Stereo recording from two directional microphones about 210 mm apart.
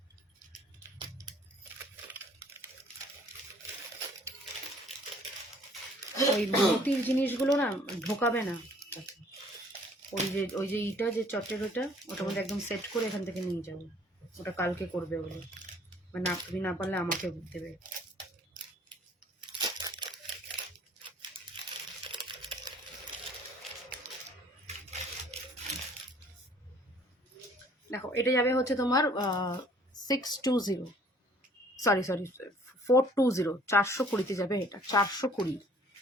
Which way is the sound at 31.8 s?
15° left (ahead or behind).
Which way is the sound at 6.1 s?
15° right (ahead or behind).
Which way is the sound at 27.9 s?
15° left (ahead or behind).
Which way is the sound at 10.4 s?
10° left (ahead or behind).